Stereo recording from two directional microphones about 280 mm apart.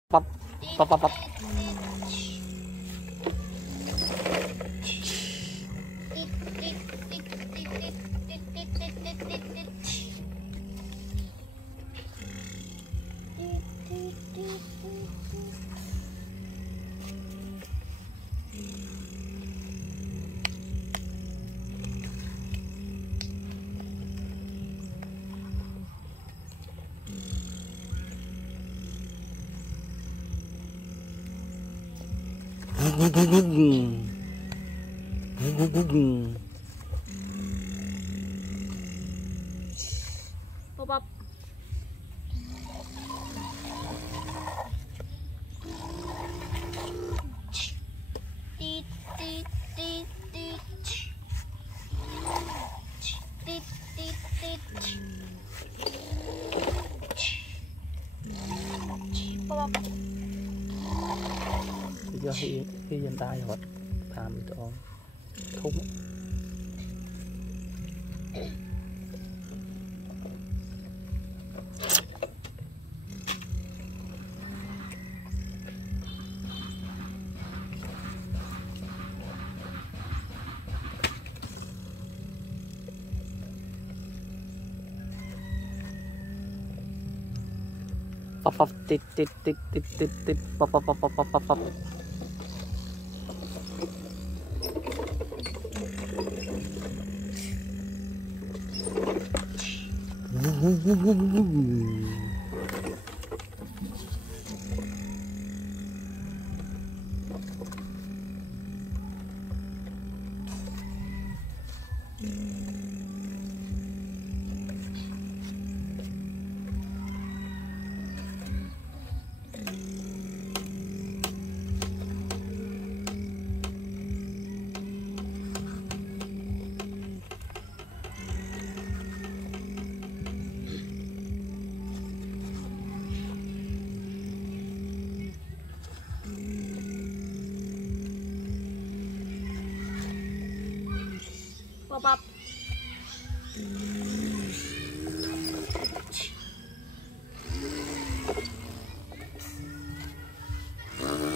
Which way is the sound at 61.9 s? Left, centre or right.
Centre.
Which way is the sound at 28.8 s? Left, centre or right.
Centre.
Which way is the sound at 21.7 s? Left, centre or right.
Centre.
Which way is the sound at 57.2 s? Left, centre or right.
Centre.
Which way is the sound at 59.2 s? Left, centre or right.
Centre.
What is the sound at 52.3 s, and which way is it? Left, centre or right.
Dog, centre.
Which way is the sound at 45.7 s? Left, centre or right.
Centre.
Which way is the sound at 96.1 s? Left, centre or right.
Centre.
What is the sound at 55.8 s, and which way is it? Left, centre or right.
Music, left.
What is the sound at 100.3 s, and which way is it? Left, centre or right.
Insect, centre.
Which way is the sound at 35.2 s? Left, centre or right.
Centre.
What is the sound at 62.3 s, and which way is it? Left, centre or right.
Speech, centre.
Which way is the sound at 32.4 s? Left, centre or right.
Centre.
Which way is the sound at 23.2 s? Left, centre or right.
Right.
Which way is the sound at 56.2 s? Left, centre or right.
Centre.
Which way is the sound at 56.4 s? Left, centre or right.
Left.